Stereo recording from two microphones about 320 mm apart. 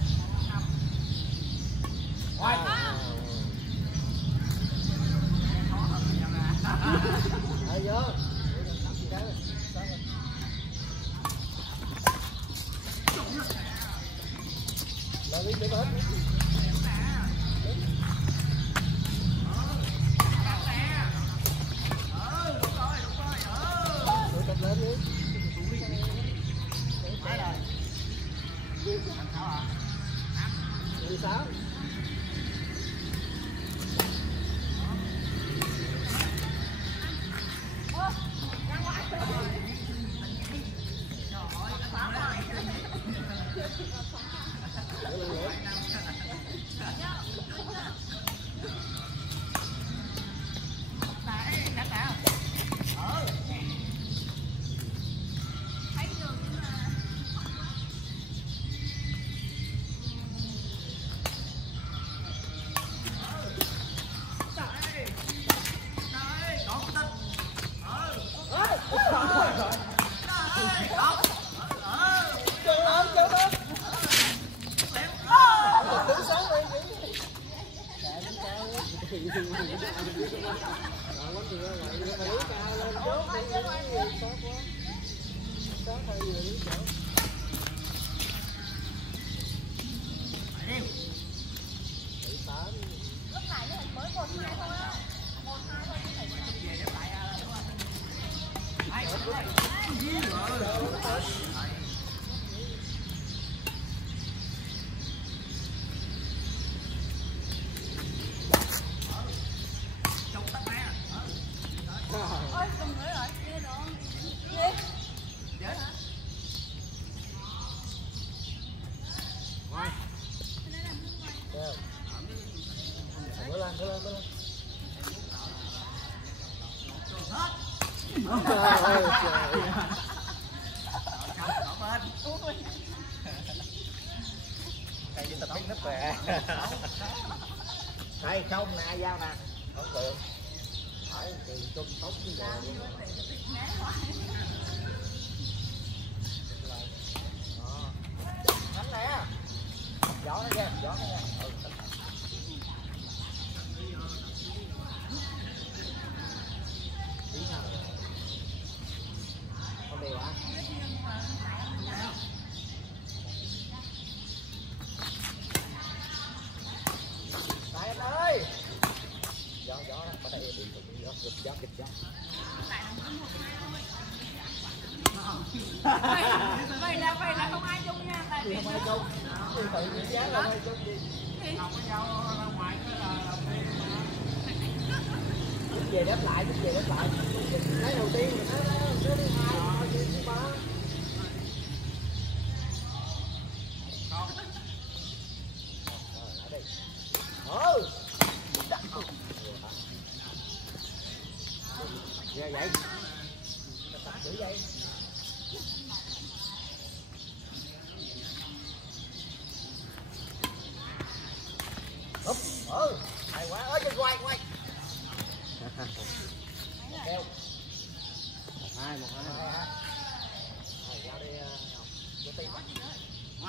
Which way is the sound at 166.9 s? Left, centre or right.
Centre.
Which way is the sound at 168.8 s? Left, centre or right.
Centre.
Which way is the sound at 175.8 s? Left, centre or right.
Centre.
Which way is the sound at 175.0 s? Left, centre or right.
Centre.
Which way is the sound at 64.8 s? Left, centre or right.
Centre.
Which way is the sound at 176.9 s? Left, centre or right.
Centre.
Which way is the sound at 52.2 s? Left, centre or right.
Left.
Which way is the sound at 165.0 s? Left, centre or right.
Centre.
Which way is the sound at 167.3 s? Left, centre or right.
Centre.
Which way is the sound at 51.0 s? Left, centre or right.
Centre.